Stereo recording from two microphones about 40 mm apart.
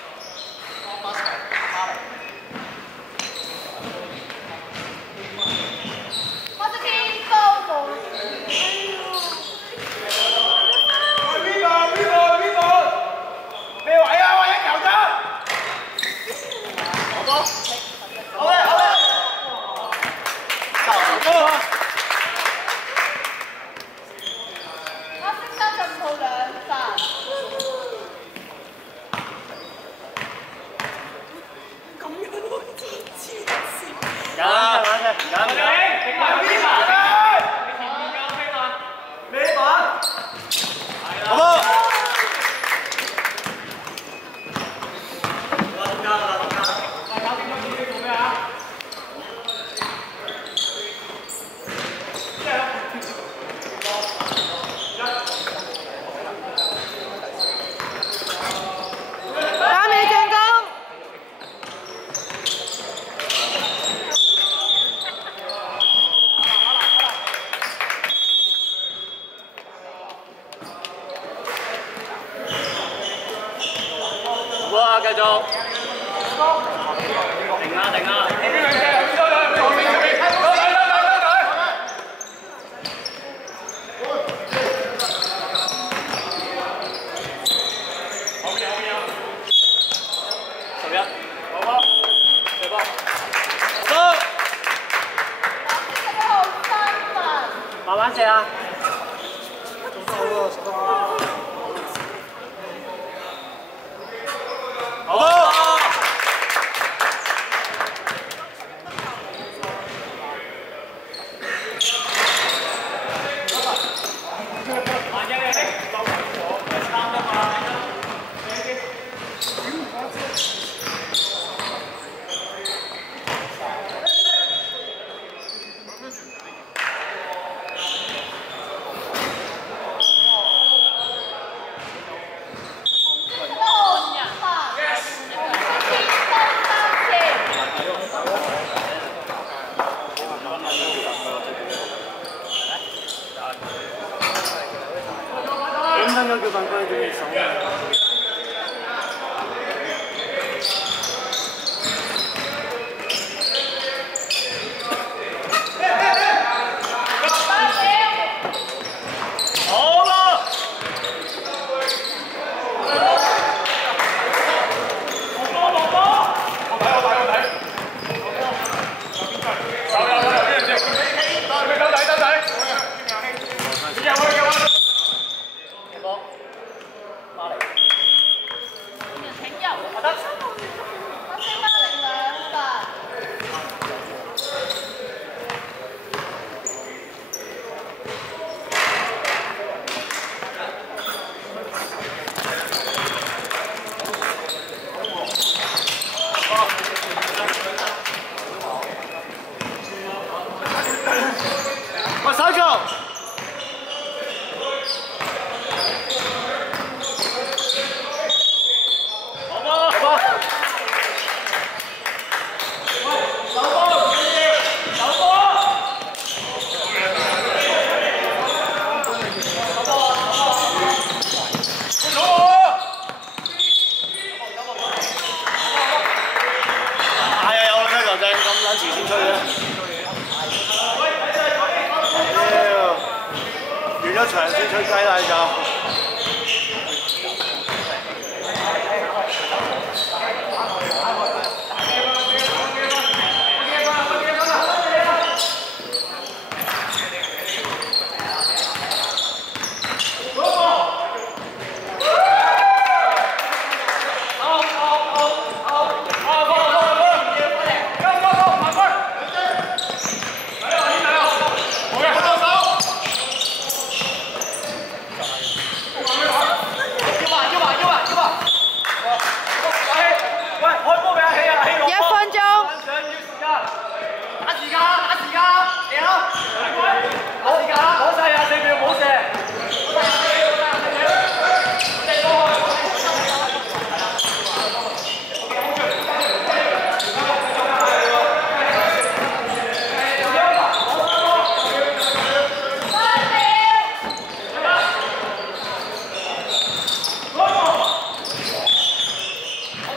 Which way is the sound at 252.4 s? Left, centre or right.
Left.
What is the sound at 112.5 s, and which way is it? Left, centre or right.
Basketball bounce, centre.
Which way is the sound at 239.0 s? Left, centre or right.
Centre.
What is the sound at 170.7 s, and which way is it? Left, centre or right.
Basketball bounce, centre.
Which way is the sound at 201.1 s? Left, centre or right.
Left.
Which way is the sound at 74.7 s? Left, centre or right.
Left.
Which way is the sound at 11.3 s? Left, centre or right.
Left.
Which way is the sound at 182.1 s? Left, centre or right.
Left.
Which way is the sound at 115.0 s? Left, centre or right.
Centre.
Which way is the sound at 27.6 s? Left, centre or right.
Left.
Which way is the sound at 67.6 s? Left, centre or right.
Left.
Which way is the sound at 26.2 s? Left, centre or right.
Left.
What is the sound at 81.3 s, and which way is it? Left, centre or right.
Basketball bounce, centre.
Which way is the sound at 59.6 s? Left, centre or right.
Left.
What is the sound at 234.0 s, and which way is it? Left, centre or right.
Basketball bounce, centre.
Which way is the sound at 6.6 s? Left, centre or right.
Left.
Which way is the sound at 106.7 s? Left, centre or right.
Centre.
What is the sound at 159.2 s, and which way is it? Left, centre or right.
Basketball bounce, centre.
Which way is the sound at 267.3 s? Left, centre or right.
Left.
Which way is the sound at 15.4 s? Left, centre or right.
Centre.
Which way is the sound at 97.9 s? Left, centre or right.
Centre.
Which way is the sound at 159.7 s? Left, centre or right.
Left.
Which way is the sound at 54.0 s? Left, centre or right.
Centre.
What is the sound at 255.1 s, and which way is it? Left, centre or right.
Basketball bounce, left.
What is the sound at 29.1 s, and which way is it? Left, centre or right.
Basketball bounce, centre.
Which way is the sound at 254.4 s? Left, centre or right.
Left.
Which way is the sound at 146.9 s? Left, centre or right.
Centre.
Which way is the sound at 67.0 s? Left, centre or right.
Left.